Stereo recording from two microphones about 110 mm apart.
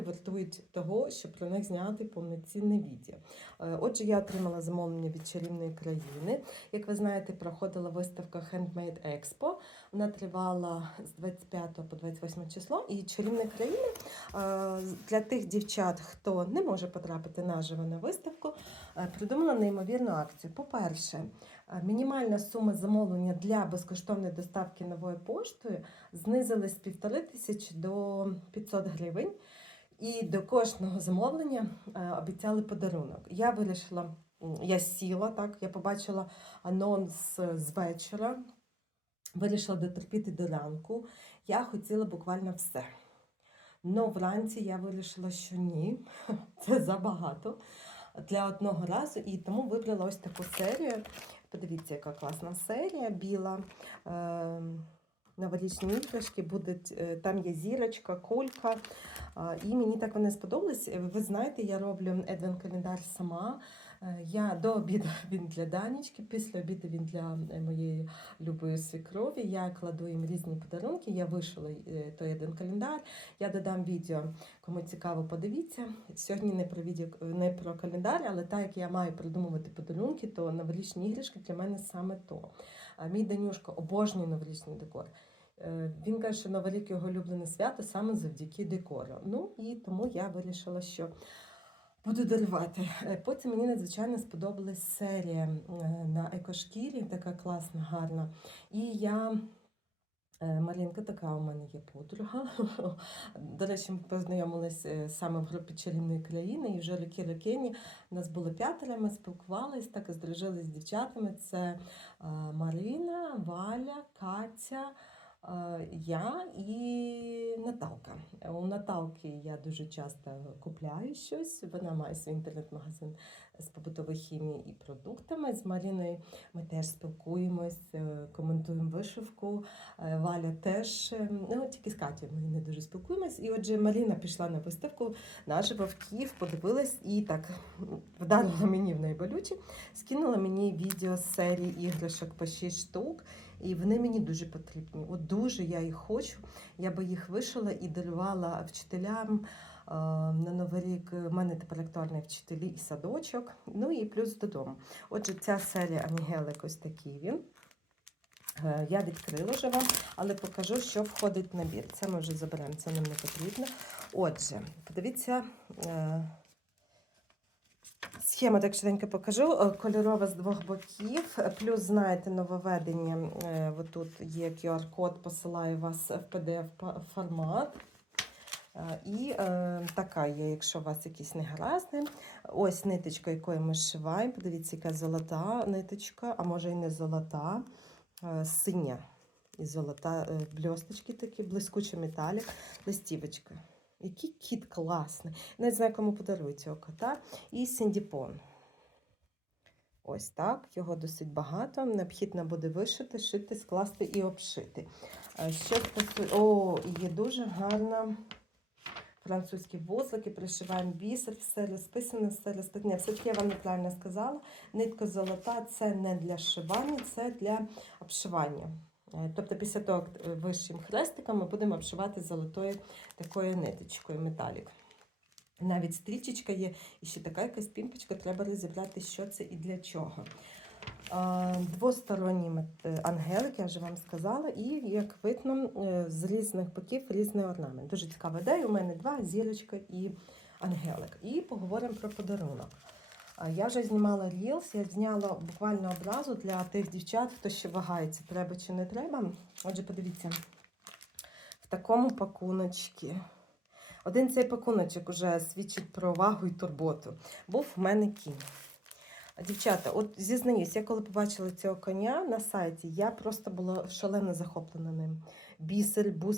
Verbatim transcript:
вартують того, щоб про них зняти повноцінне відео. Отже, я отримала замовлення від чарівної країни. Як ви знаєте, проходила виставка Handmade Expo. Вона тривала з двадцять п'ятого по двадцять восьме число. І чарівна країна для тих дівчат, хто не може потрапити наживо на виставку, придумала неймовірну акцію. По-перше, мінімальна сума замовлення для безкоштовної доставки новою поштою знизилась з півтори тисячі до п'ятсот гривень. І до кожного замовлення обіцяли подарунок. Я вирішила, я сіла, так, я побачила анонс з вечора, вирішила дотерпіти до ранку. Я хотіла буквально все. Но вранці я вирішила, що ні, це забагато для одного разу. І тому вибрала ось таку серію. Подивіться, яка класна серія, біла. Новорічні іграшки будуть, там є зірочка, кулька, і мені так вони сподобались. Ви знаєте, я роблю адвент-календар сама. Я до обіду він для Данечки, після обіду він для моєї любої свекрові. Я кладу їм різні подарунки, я вишила той адвент-календар. Я додам відео, кому цікаво, подивіться. Сьогодні не про відео, не про календар, але так як я маю придумувати подарунки, то новорічні іграшки для мене саме то. Мій Данюшка обожнює новорічний декор. Він каже, що Новий рік його улюблене свято саме завдяки декору. Ну і тому я вирішила, що буду дарувати. Потім мені надзвичайно сподобалась серія на екошкірі, така класна, гарна. І я, Маринка, така у мене є подруга. До речі, ми познайомилися саме в групі чарівної країни. І вже роки-рокині нас було п'ятеро, ми спілкувалися, так і здружилися з дівчатами. Це Марина, Валя, Катя, я і Наталка. У Наталки я дуже часто купляю щось, вона має свій інтернет-магазин з побутової хімії і продуктами. З Маріною ми теж спілкуємось, коментуємо вишивку. Валя теж, ну тільки з Катєю ми не дуже спілкуємось. І отже, Маріна пішла на виставку наживо в Київ, подивилась і так вдарила мені в найболюче, скинула мені відео з серії іграшок по шість штук. І вони мені дуже потрібні. От дуже я їх хочу. Я би їх вишила і дарувала вчителям на Новий рік. У мене тепер актуальні вчителі і садочок. Ну і плюс додому. Отже, ця серія Ангелик, ось такий він. Я відкрила вже вам, але покажу, що входить в набір. Це ми вже заберемо, це нам не потрібно. Отже, подивіться, схема так швиденько покажу. Кольорова з двох боків. Плюс, знаєте, нововведення. Тут є ку ар-код, посилаю вас в пі ді еф-формат. І е, така є, якщо у вас якісь негаразди. Ось ниточка, якою ми зшиваємо. Подивіться, яка золота ниточка, а може і не золота, е, синя. І золота, е, блісточки такі, блискучий металік, листівочка. Який кіт класний. Не знаю, кому подарую цього кота. І синдіпон. Ось так. Його досить багато. Необхідно буде вишити, шити, скласти і обшити. Що стосується... О, є дуже гарна французькі вузлики. Пришиваємо бісер. Все розписано, все розписано. Все-таки я вам неправильно сказала. Нитка золота – це не для шивання, це для обшивання. Тобто після того, як вишиємо хрестиком, ми будемо обшивати золотою такою ниточкою, металік. Навіть стрічечка є, і ще така якась пімпочка, треба розібрати, що це і для чого. Двосторонній ангелик, я вже вам сказала, і, як видно, з різних боків різний орнамент. Дуже цікава ідея, у мене два, зірочка і ангелик. І поговоримо про подарунок. Я вже знімала рілс, я зняла буквально образу для тих дівчат, хто ще вагається, треба чи не треба. Отже, подивіться, в такому пакуночці. Один цей пакуночок вже свідчить про увагу і турботу. Був в мене кінь. Дівчата, от зізнаюсь, я коли побачила цього коня на сайті, я просто була шалено захоплена ним. Бісер, бус.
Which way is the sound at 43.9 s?
70° right (ahead or behind).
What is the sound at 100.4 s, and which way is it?
A woman's voice, 60° right (ahead or behind).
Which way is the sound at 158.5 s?
40° right (ahead or behind).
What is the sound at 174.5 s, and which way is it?
Speech, 30° right (ahead or behind).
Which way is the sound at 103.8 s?
70° right (ahead or behind).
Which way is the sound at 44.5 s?
70° right (ahead or behind).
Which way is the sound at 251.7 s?
35° right (ahead or behind).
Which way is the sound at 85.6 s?
40° right (ahead or behind).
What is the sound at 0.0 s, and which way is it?
Speech, 65° right (ahead or behind).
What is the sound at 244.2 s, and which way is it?
Speech, 45° right (ahead or behind).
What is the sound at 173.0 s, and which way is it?
Speech, 25° right (ahead or behind).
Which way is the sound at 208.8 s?
50° right (ahead or behind).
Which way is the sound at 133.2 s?
70° right (ahead or behind).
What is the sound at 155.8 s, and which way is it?
Speech, 35° right (ahead or behind).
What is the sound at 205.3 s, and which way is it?
Speech, 55° right (ahead or behind).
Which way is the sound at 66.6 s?
45° right (ahead or behind).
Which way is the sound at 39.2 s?
55° right (ahead or behind).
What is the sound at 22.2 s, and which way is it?
Speech, 40° right (ahead or behind).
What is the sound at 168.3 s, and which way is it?
A woman's voice, 30° right (ahead or behind).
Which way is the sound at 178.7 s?
40° right (ahead or behind).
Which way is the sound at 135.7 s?
30° right (ahead or behind).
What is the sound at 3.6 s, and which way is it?
A woman's voice, 45° right (ahead or behind).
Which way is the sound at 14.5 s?
35° right (ahead or behind).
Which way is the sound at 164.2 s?
30° right (ahead or behind).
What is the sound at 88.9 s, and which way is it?
A woman's voice, 50° right (ahead or behind).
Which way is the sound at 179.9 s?
35° right (ahead or behind).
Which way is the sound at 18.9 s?
40° right (ahead or behind).